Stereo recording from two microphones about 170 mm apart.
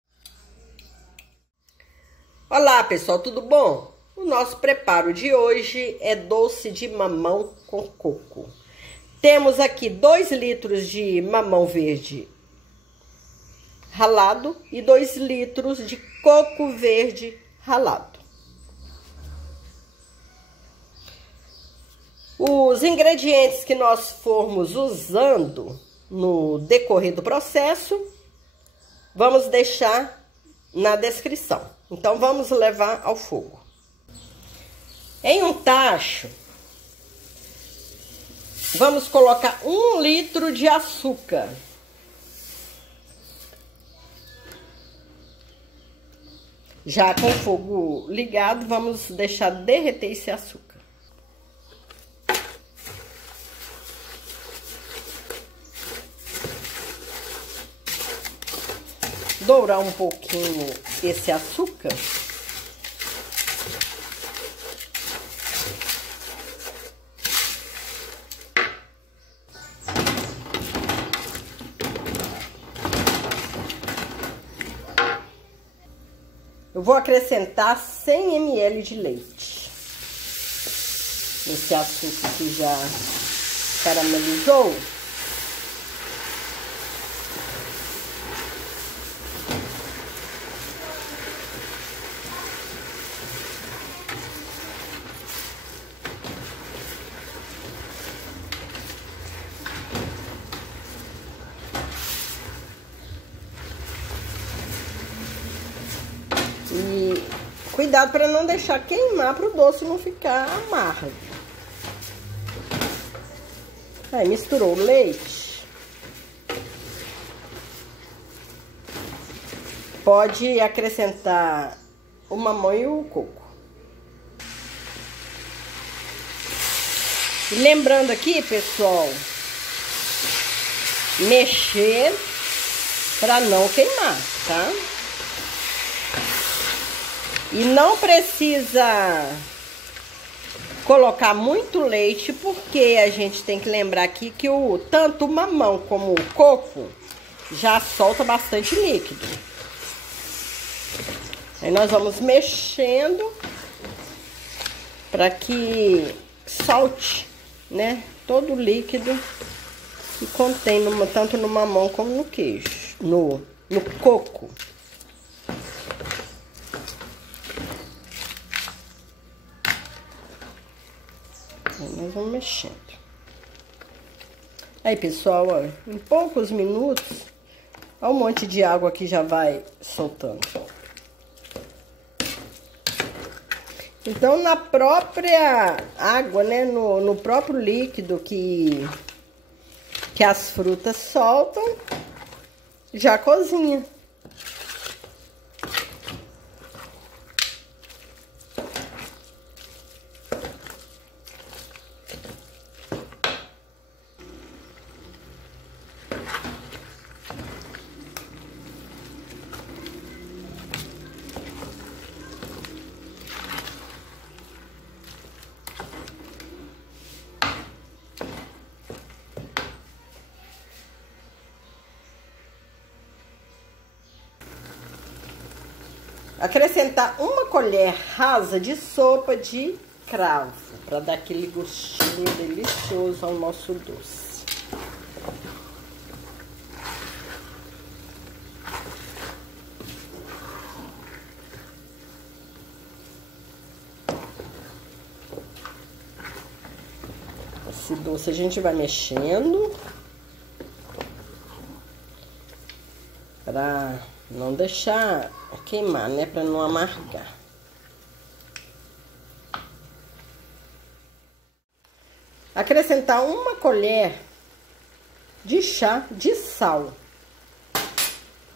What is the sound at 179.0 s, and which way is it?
Speech, 20° right (ahead or behind).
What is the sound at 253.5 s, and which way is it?
Speech, 30° right (ahead or behind).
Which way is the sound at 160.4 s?
10° right (ahead or behind).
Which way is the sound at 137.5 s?
10° right (ahead or behind).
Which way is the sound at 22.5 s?
10° right (ahead or behind).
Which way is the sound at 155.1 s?
10° right (ahead or behind).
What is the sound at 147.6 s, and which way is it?
Speech, 10° right (ahead or behind).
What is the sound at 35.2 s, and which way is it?
Speech, 5° right (ahead or behind).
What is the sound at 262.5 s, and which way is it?
Speech, 20° right (ahead or behind).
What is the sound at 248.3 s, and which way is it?
Speech, 25° right (ahead or behind).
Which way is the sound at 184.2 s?
20° right (ahead or behind).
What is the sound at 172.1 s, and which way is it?
Speech, 10° right (ahead or behind).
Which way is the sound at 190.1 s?
20° right (ahead or behind).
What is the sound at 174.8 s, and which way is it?
Speech, 15° right (ahead or behind).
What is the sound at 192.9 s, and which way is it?
Speech, 20° right (ahead or behind).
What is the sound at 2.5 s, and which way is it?
A woman's voice, centre (ahead or behind).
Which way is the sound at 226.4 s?
20° right (ahead or behind).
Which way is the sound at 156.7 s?
10° right (ahead or behind).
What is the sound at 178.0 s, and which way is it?
Speech, 15° right (ahead or behind).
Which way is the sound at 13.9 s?
10° right (ahead or behind).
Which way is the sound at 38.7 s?
5° right (ahead or behind).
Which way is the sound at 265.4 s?
20° right (ahead or behind).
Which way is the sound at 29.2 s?
10° right (ahead or behind).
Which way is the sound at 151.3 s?
5° right (ahead or behind).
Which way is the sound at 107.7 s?
20° right (ahead or behind).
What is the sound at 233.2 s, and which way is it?
Speech, 35° right (ahead or behind).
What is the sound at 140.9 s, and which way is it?
Speech, 10° right (ahead or behind).